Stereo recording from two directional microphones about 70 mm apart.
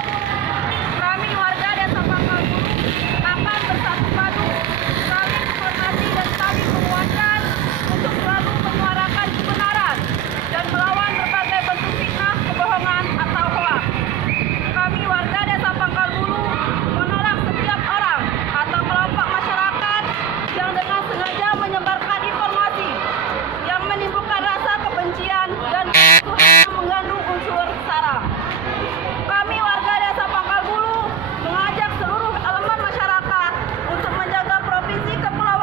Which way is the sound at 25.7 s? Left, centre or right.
Left.